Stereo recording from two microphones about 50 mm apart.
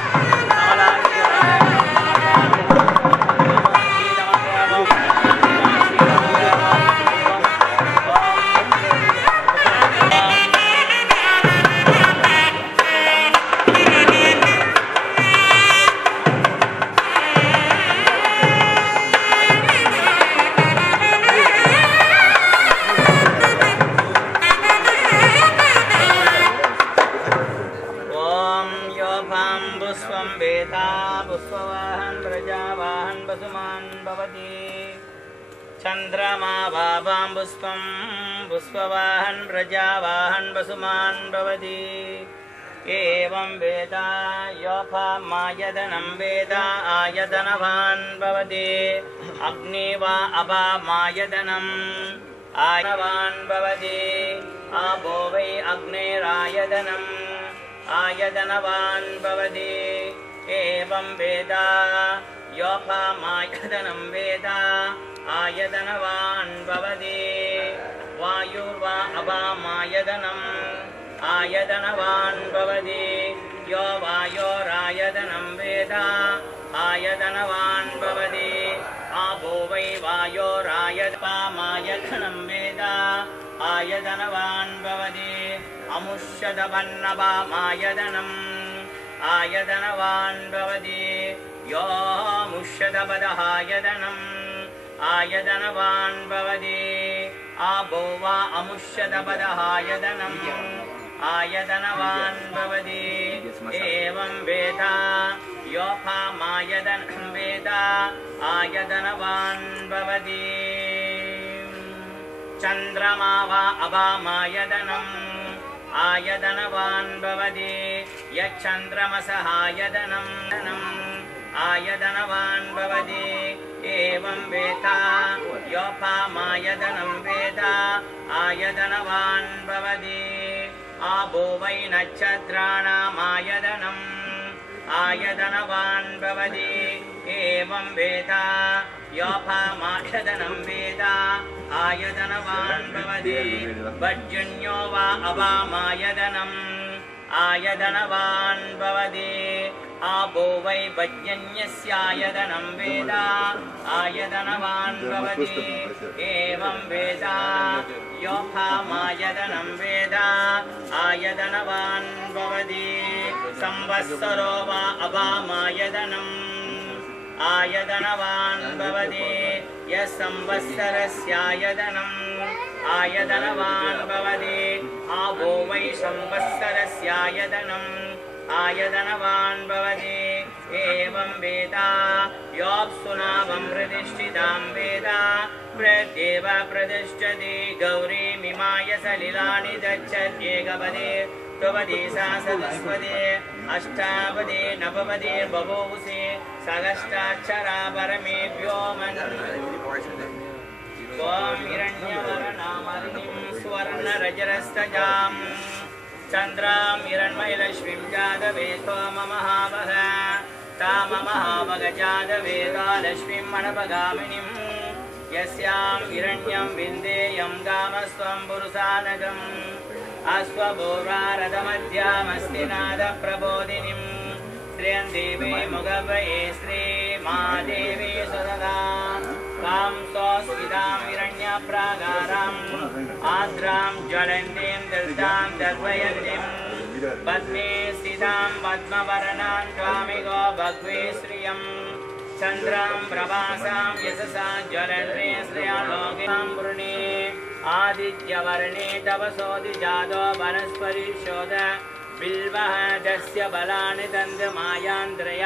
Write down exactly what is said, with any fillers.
चंद्रमा भावां पुष्पं पुष्पवाहन प्रजावाहन वसुमान् भवति एवं वेदा योफा मायदनं वेदा आयतनवान् भवति अग्नि वा अभा मायदनम् आयवान् भवति आपो वै अग्निरायतनम् आयतनवान् भवति एवं वेदा योफा मायदनं वेदा आयतनवान् भवति वायुर्वा अभामायतनम् आयतनवान् भवति यो वायोरायतनं वेद आयतनवान् भवति आपो वै वायोरायतपामायतनं वेद आयतनवान् भवति अमुष्यदपन्नपामायतनम् आयतनवान् भवति यो मुष्यदपदहायतनम् आयतनवान् भवति आपो वा अमुष्यदपदहायतनम् आयतनवान् भवति एवं वेद योफामायतनं वेद आयतनवान् भवति चंद्रमा वा अभामायतनम् आयतनवान् भवति यच्चन्द्रमसः आयतनम् आयतनवान् भवति एवं वेद योफामायतनं वेद आयतनवान् भवति आपो वै नक्षत्राणामायतनम् आयतनवान् भवति एवं वेद योफामायतनं वेद आयतनवान् भवति पर्जन्यो वा अभामायतनम् आयतनवान् भवति आपो वै पर्जन्यस्यायतनं वेद आयतनवान् भवति एवं वेद योफामायतनं वेद आयतनवान् भवति संवत्सरो वा अभामायतनम् आयतनवान् भवति यस्संवत्सरस्यायतनम् आयतनवान् भवति आपो वै संवत्सरस्यायतनम् आयतनवान् भवति एवं वेद योऽप्सुनामं प्रतिष्ठितां वेद प्रत्येव प्रतिष्ठति गौरीमिमाय सलिलानि दच्छत्येकपदे त्वपदे सा सरस्वती अष्टापदे नवपदे बभूवुषे सहस्राक्षरा परमेभ्यो त्वं हिरण्यवर्णामरुणिं स्वर्णरजरस्तजां चन्द्रां हिरण्मयलक्ष्मीं जातवेदो ममहावह ताममहावग जातवेदा लक्ष्मीं मनपगामिनीं यस्यां हिरण्यं विन्देयं गामस्त्वं पुरुषानगम् अश्वपूर्वारथमध्यामस्तिनाथप्रबोधिनीं श्रियं देवी मुगवये श्रीमादेवी सदा तां स्वस्मितां हिरण्यप्रागाराम् आद्रां ज्वलन्तीं दर्शां दर्पयन्तीं पद्मे स्थितां पद्मवर्णां त्वामिगो भग्वे श्रियं चन्द्रां प्रभासां यशसा ज्वलन्तीं श्रियालोकिनां वृणे आदित्यवर्णे तपसोऽधि जातो वनस्पतिशोध बिल्वः दस्य बलानि दन्तमायान्द्रया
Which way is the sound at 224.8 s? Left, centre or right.
Centre.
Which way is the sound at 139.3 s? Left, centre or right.
Centre.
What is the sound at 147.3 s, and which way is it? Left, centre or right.
Mantra, centre.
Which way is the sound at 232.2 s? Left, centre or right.
Centre.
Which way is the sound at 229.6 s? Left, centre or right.
Centre.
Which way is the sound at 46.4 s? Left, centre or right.
Centre.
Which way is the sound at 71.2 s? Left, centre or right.
Centre.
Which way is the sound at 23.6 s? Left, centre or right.
Centre.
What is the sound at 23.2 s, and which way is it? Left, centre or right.
Music, centre.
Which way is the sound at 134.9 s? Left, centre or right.
Centre.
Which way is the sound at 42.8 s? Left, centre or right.
Centre.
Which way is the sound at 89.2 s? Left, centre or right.
Centre.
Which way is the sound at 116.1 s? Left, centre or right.
Centre.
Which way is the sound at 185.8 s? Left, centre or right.
Centre.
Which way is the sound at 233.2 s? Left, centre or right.
Centre.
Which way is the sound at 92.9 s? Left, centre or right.
Centre.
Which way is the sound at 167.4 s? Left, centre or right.
Centre.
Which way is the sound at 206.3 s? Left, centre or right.
Centre.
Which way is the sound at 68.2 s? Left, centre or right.
Centre.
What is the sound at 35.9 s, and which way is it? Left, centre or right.
Mantra, centre.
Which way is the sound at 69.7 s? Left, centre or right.
Centre.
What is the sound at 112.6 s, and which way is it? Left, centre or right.
Mantra, centre.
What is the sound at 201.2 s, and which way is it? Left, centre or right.
Music, centre.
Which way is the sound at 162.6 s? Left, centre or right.
Centre.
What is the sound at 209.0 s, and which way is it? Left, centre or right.
Music, centre.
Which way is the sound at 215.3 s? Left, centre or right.
Centre.